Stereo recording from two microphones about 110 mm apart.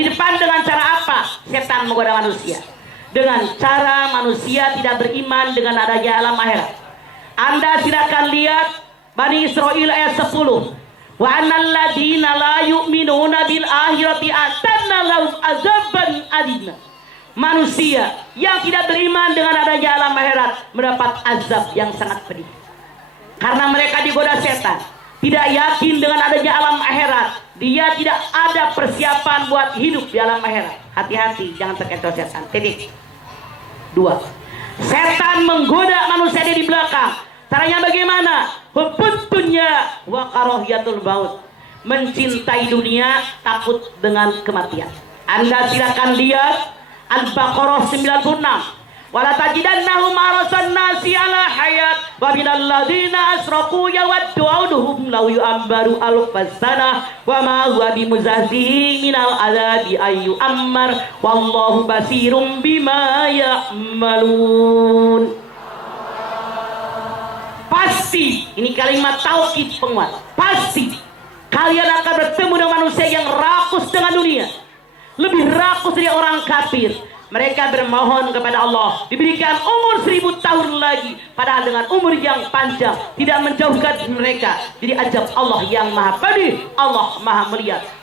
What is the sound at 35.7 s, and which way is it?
Speech, 25° left (ahead or behind).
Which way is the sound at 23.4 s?
30° left (ahead or behind).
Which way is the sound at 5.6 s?
30° left (ahead or behind).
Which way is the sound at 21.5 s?
25° left (ahead or behind).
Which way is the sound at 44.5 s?
20° left (ahead or behind).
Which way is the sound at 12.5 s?
25° left (ahead or behind).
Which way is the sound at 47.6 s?
30° left (ahead or behind).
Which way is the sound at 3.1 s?
25° left (ahead or behind).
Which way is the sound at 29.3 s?
20° left (ahead or behind).